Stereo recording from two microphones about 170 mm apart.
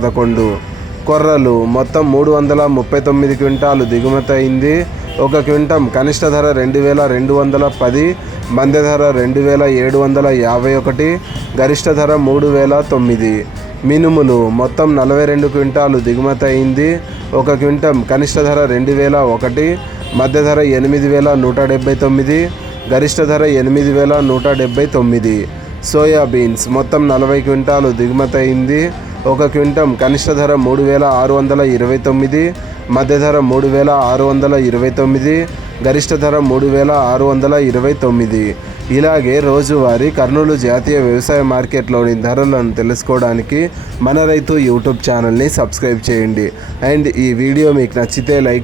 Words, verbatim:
పదకొండు కొర్రలు మొత్తం మూడు వందల ముప్పై తొమ్మిది క్వింటాలు దిగుమతి అయింది. ఒక క్వింటం కనిష్ట ధర రెండు వేల రెండు వందల పది, మధ్య ధర రెండు వేల ఏడు వందల యాభై ఒకటి, గరిష్ట ధర మూడు వేల తొమ్మిది. మినుములు మొత్తం నలభై రెండు క్వింటాలు దిగుమతి అయింది. ఒక క్వింటం కనిష్ట ధర రెండు వేల ఒకటి, మధ్య ధర ఎనిమిది వేల నూట డెబ్బై తొమ్మిది, గరిష్ట ధర ఎనిమిది వేల నూట డెబ్బై తొమ్మిది. సోయాబీన్స్ మొత్తం నలభై క్వింటాలు దిగుమతి అయింది. ఒక క్వింటం కనిష్ట ధర మూడు వేల ఆరు వందల ఇరవై తొమ్మిది, మధ్య ధర మూడు వేల ఆరు వందల ఇరవై తొమ్మిది, గరిష్ట ధర మూడు వేల ఆరు వందల ఇరవై తొమ్మిది. ఇలాగే రోజువారీ కర్నూలు జాతీయ వ్యవసాయ మార్కెట్లోని ధరలను తెలుసుకోవడానికి మన రైతు యూట్యూబ్ ఛానల్ని సబ్స్క్రైబ్ చేయండి. అండ్ ఈ వీడియో మీకు నచ్చితే లైక్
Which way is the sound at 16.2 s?
25° right (ahead or behind).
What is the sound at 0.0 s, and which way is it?
A man's voice, 25° right (ahead or behind).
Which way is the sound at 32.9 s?
25° right (ahead or behind).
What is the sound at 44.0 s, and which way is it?
Speech, 45° right (ahead or behind).